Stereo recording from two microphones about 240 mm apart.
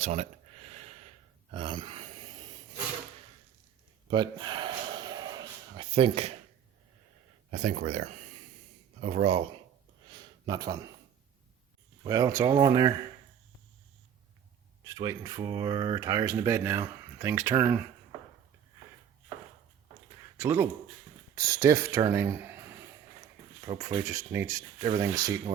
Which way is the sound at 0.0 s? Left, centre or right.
Right.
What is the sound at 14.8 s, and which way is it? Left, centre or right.
Speech, centre.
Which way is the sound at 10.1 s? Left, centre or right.
Centre.